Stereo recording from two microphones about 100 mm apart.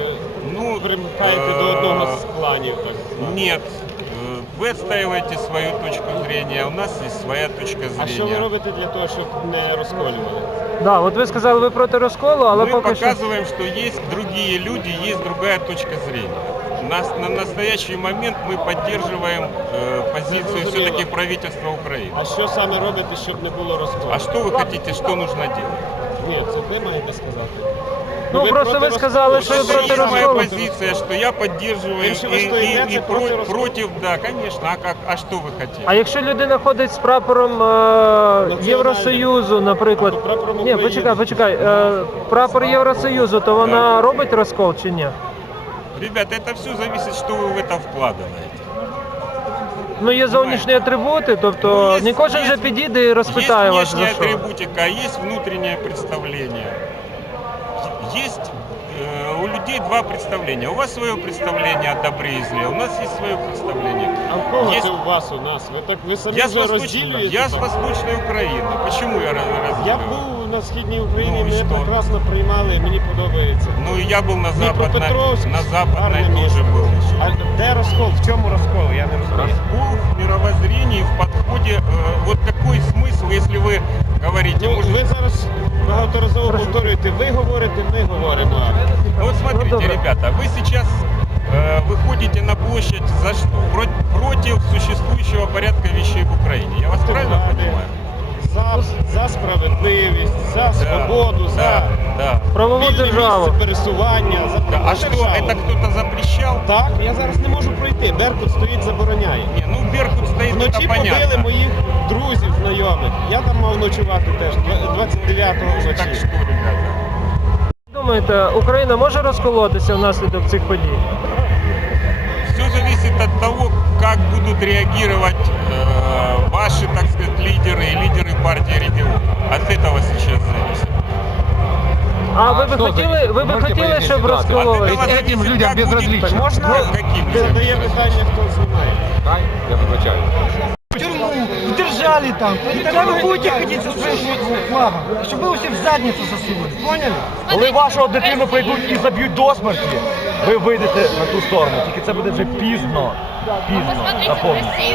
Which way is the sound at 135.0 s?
40° right (ahead or behind).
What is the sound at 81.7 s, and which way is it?
A man's voice, centre (ahead or behind).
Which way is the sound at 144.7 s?
15° left (ahead or behind).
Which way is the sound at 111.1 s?
50° left (ahead or behind).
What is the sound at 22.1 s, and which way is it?
Speech, 60° left (ahead or behind).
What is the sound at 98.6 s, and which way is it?
Speech, 50° left (ahead or behind).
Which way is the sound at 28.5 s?
30° left (ahead or behind).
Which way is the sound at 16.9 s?
Centre (ahead or behind).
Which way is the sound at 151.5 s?
15° left (ahead or behind).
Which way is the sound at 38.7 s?
40° left (ahead or behind).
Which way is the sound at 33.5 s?
Centre (ahead or behind).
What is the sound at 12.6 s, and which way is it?
A man's voice, centre (ahead or behind).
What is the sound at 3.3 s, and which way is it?
A man's voice, centre (ahead or behind).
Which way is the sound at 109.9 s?
5° left (ahead or behind).